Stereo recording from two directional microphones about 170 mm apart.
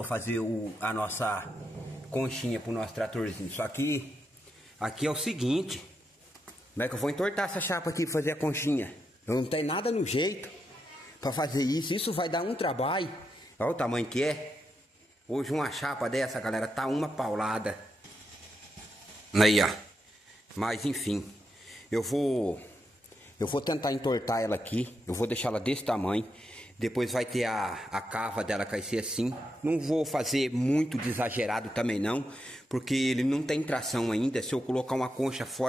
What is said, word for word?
fazer o, a nossa conchinha pro nosso tratorzinho. Só que aqui é o seguinte, como é que eu vou entortar essa chapa aqui pra fazer a conchinha? Eu não tenho nada no jeito pra fazer isso. Isso vai dar um trabalho. Olha o tamanho que é. Hoje uma chapa dessa, galera, tá uma paulada. Aí, ó. Mas enfim, eu vou eu vou tentar entortar ela aqui. Eu vou deixar ela desse tamanho. Depois vai ter a, a cava dela, que vai ser assim. Não vou fazer muito de exagerado também não, porque ele não tem tração ainda. Se eu colocar uma concha forte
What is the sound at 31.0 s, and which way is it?
A man's voice, 10° right (ahead or behind).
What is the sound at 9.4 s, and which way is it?
Speech, 35° left (ahead or behind).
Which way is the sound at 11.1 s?
25° left (ahead or behind).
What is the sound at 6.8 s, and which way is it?
A man's voice, 5° left (ahead or behind).